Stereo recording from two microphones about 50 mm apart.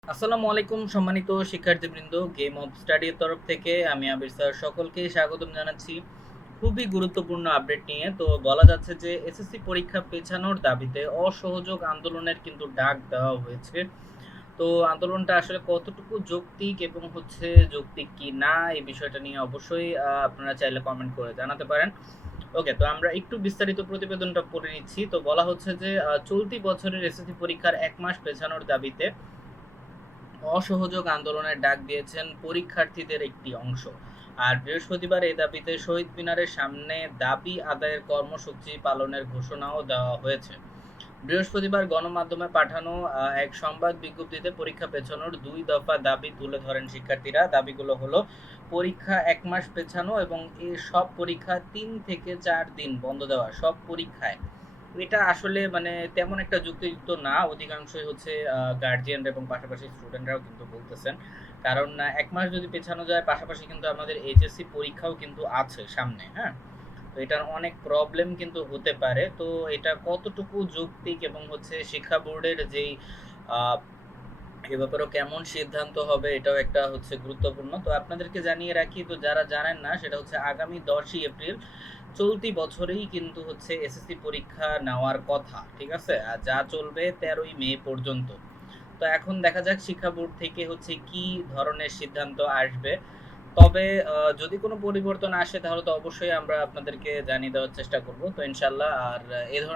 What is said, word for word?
আসসালামু আলাইকুম সম্মানিত শিক্ষার্থীবৃন্দ, গেম অফ স্টাডির তরফ থেকে আমি আবির স্যার সকলকে স্বাগতম জানাচ্ছি খুবই গুরুত্বপূর্ণ আপডেট নিয়ে। তো বলা যাচ্ছে যে এসএসসি পরীক্ষা পেছানোর দাবিতে অসহযোগ আন্দোলনের কিন্তু ডাক দেওয়া হয়েছে। তো আন্দোলনটা আসলে কতটুকু যৌক্তিক এবং হচ্ছে যৌক্তিক কি না এই বিষয়টা নিয়ে অবশ্যই আপনারা চাইলে কমেন্ট করে জানাতে পারেন। ওকে, তো আমরা একটু বিস্তারিত প্রতিবেদনটা পড়ে নিচ্ছি। তো বলা হচ্ছে যে চলতি বছরের এসএসসি পরীক্ষার এক মাস পেছানোর দাবিতে অসহযোগ আন্দোলনের ডাক দিয়েছেন পরীক্ষার্থীদের একটি অংশ। আর বৃহস্পতিবার এই দাবিতে শহীদ মিনারের সামনে দাবি আদায়ের কর্মসূচি পালনের ঘোষণাও দেওয়া হয়েছে। বৃহস্পতিবার গণমাধ্যমে পাঠানো এক সংবাদ বিজ্ঞপ্তিতে পরীক্ষা পেছানোর দুই দফা দাবি তুলে ধরেন শিক্ষার্থীরা। দাবিগুলো হলো পরীক্ষা এক মাস পেছানো এবং এই সব পরীক্ষা তিন থেকে চার দিন বন্ধ দেওয়া সব পরীক্ষায়। এটা আসলে মানে তেমন একটা যুক্তিযুক্ত না, অধিকাংশই হচ্ছে গার্জিয়ান এবং পাশাপাশি স্টুডেন্টরাও কিন্তু বলতেছেন। কারণ এক মাস যদি পেছানো যায়, পাশাপাশি কিন্তু আমাদের এইচএসসি পরীক্ষাও কিন্তু আছে সামনে। হ্যাঁ, তো এটার অনেক প্রবলেম কিন্তু হতে পারে। তো এটা কতটুকু যৌক্তিক এবং হচ্ছে শিক্ষা বোর্ডের যেই এ ব্যাপারেও কেমন সিদ্ধান্ত হবে এটাও একটা হচ্ছে গুরুত্বপূর্ণ। তো আপনাদেরকে জানিয়ে রাখি, তো যারা জানেন না সেটা হচ্ছে আগামী দশই এপ্রিল চলতি বছরেই কিন্তু হচ্ছে এসএসসি পরীক্ষা নেওয়ার কথা, ঠিক আছে, আর যা চলবে তেরোই মে পর্যন্ত। তো এখন দেখা যাক শিক্ষা বোর্ড থেকে হচ্ছে কি ধরনের সিদ্ধান্ত আসবে। তবে যদি কোনো পরিবর্তন আসে তাহলে তো অবশ্যই আমরা আপনাদেরকে জানিয়ে দেওয়ার চেষ্টা করব। তো ইনশাল্লাহ আর এ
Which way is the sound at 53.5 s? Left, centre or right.
Centre.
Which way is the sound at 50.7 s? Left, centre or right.
Centre.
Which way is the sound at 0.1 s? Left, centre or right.
Centre.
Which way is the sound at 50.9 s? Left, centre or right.
Centre.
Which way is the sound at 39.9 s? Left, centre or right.
Centre.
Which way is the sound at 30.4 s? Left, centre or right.
Centre.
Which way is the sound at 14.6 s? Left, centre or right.
Centre.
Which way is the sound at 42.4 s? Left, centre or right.
Centre.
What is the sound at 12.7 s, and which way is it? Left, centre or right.
Speech, centre.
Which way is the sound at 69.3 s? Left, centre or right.
Centre.